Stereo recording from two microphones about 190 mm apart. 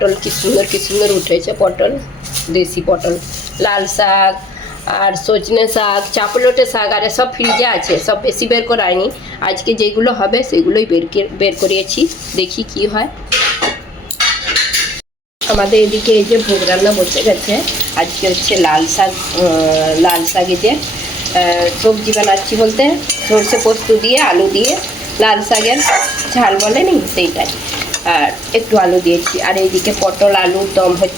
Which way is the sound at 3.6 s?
15° left (ahead or behind).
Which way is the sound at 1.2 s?
20° left (ahead or behind).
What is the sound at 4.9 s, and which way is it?
A woman's voice, 25° left (ahead or behind).